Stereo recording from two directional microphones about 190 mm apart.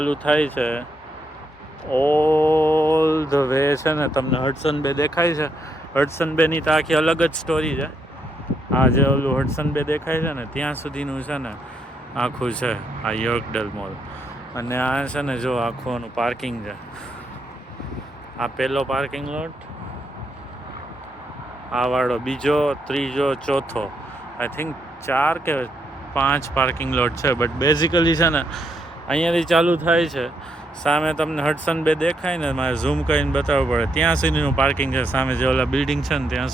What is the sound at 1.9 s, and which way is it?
Mantra, 10° left (ahead or behind).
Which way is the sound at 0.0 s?
5° left (ahead or behind).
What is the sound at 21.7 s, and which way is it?
Speech, centre (ahead or behind).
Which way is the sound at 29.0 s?
5° left (ahead or behind).